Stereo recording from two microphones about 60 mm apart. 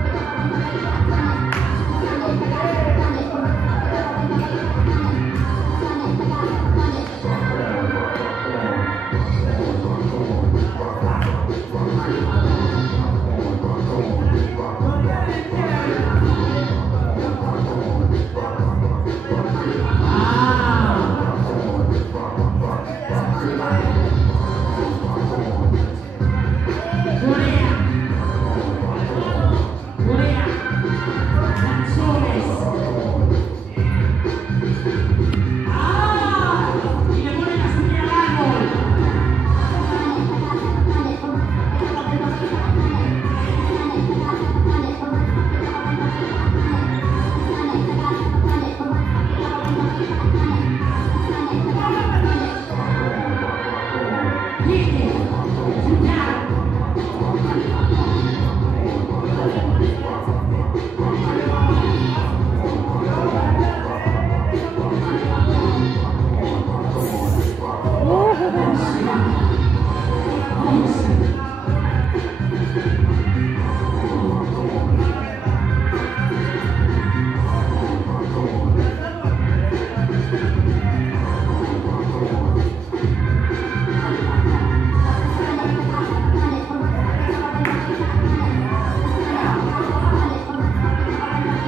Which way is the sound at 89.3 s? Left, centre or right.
Centre.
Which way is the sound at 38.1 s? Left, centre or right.
Centre.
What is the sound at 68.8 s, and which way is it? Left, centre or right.
Music, centre.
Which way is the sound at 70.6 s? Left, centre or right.
Centre.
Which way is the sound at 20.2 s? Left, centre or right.
Centre.